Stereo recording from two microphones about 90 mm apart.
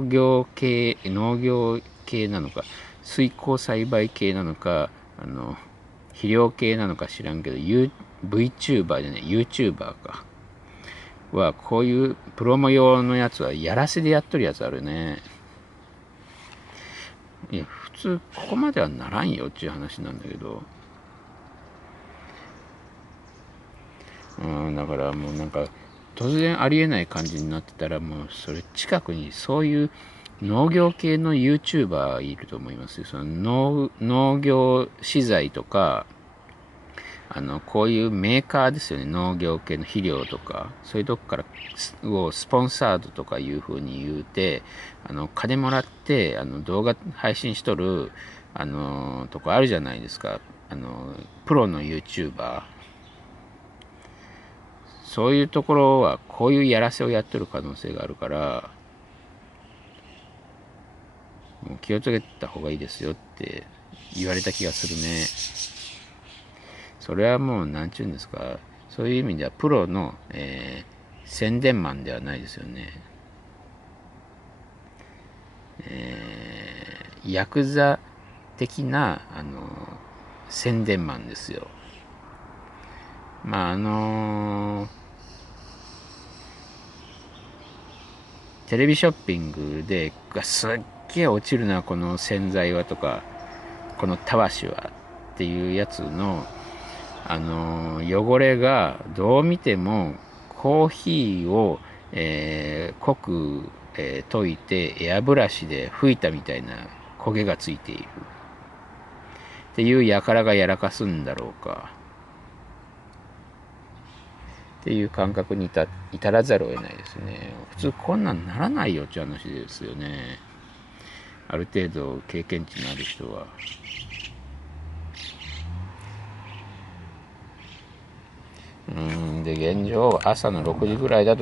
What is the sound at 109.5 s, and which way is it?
Speech, 5° right (ahead or behind).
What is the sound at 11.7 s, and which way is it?
Speech, 5° right (ahead or behind).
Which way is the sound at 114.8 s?
Centre (ahead or behind).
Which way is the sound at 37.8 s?
Centre (ahead or behind).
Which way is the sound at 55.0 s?
Centre (ahead or behind).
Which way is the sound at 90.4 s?
5° left (ahead or behind).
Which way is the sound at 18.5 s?
Centre (ahead or behind).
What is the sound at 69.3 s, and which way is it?
Speech, centre (ahead or behind).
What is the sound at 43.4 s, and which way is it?
Speech, 10° left (ahead or behind).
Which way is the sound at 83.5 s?
5° right (ahead or behind).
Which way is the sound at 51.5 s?
10° right (ahead or behind).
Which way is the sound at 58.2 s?
10° right (ahead or behind).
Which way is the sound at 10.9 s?
5° right (ahead or behind).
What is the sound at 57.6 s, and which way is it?
Speech, centre (ahead or behind).